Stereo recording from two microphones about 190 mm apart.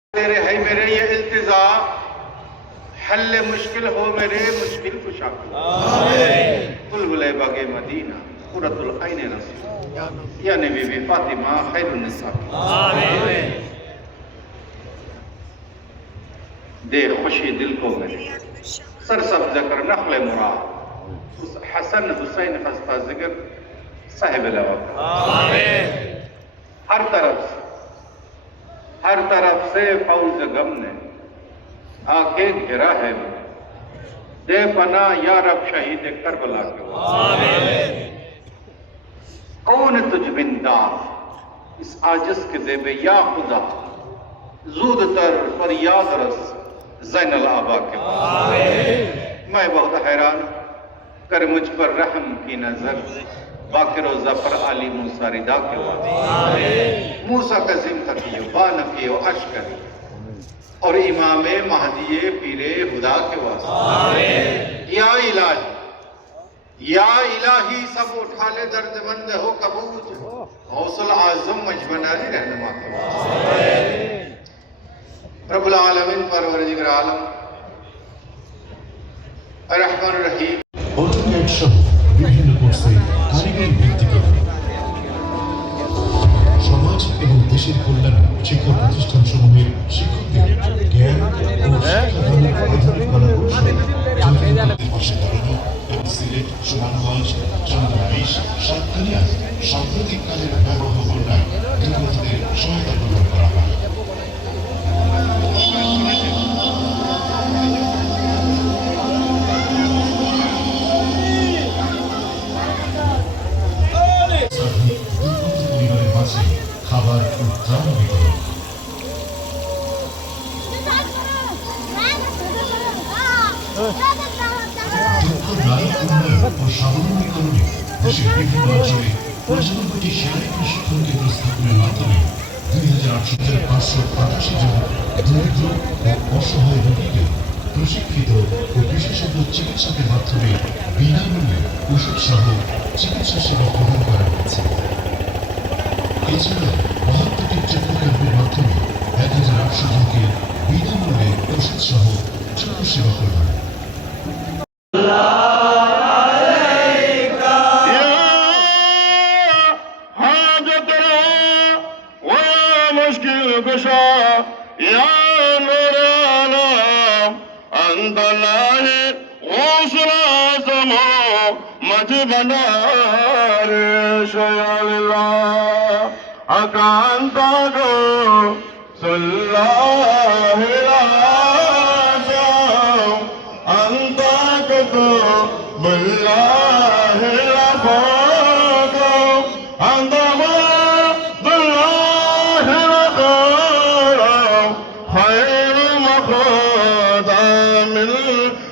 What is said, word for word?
तेरे है मेरे ये इल्तिजा, हल्ले मुश्किल हो मेरे मुश्किल कुशा। कुल बुले बागे मदीना कुरतुल ऐन नसीब या नबी बी फातिमा खैरुन निसा। आमीन। दे खुशी दिल को मेरे सरसब्ज कर नखल मुराद, हसन हुसैन खस्ता जिक्र साहिब लवाब। आमीन। हर तरफ से हर तरफ से फौज गम ने आके घेरा है, दे पना या रब शहीद करबला के। आमीन। कौन तुझ बिंदार इस आजिज के देबे या खुदा, जूद तर फरियाद रस ज़ैनल आबा के। आमीन। मैं बहुत हैरान कर मुझ पर रहम की नजर, बाकिर ज़फर अली मूसा रिदा के। आमीन। मूसा कज़ीम तकियो बानकियो अशकरी और इमाम महदी पीरे हुदा के वास्ते। आमीन। या इलाही या इलाही सब उठा ले दर्दमंद हो कबूज, गौसल आज़म मजबनारी रहनुमा के वास्ते। रब्बुल आलमीन परवरदिगार आलम रहमान रहीम বিভিন্ন কোর্সে কারিগরি ভিত্তিক সমাজ এবং দেশের কল্যাণে শিক্ষা প্রতিষ্ঠান সমূহের শিক্ষকদের জ্ঞান ও শিক্ষাদানের আধুনিক কলাকৌশল অসাধারণ এবং সিলেট, সুনামগঞ্জ, চন্দ্রবিশ, সাতক্ষীরায় সাম্প্রতিককালের ভয়াবহ বন্যায় দুর্গতদের সহায়তা প্রদান করা হয়। খাবার ও ত্রাণ বিতরণ। নারী উন্নয়ন ও স্বাবলম্বীকরণে দেশের বিভিন্ন অঞ্চলে পঁচানব্বইটি সেলাই প্রশিক্ষণ কেন্দ্র স্থাপনের মাধ্যমে দুই হাজার আটশো পাঁচশো আটাশি জন দরিদ্র ও অসহায় রোগীকে প্রশিক্ষিত ও বিশেষজ্ঞ চিকিৎসকের মাধ্যমে বিনামূল্যে ওষুধ সহ চিকিৎসা সেবা প্রদান করা হয়েছে। এছাড়াও বাহাত্তরটি চক্ষু ক্যাম্পের মাধ্যমে এক হাজার আটশো জনকে বিনামূল্যে ওষুধ সহ চক্ষু সেবা করা হয়।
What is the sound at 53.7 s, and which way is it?
A man's voice, 75° left (ahead or behind).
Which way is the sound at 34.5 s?
90° left.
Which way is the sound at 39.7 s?
85° left.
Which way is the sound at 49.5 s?
80° left.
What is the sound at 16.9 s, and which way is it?
A man's voice, 90° left.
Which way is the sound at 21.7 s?
80° left.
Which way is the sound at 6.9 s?
80° left.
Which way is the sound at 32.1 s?
90° left.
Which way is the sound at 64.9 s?
75° left (ahead or behind).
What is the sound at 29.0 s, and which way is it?
A man's voice, 85° left.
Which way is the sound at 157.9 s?
90° left.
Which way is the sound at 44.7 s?
75° left (ahead or behind).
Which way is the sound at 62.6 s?
80° left.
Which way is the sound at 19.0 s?
90° left.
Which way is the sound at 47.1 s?
70° left (ahead or behind).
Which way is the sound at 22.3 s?
80° left.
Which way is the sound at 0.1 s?
70° left (ahead or behind).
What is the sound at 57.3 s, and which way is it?
A man's voice, 45° left (ahead or behind).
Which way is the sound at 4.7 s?
80° left.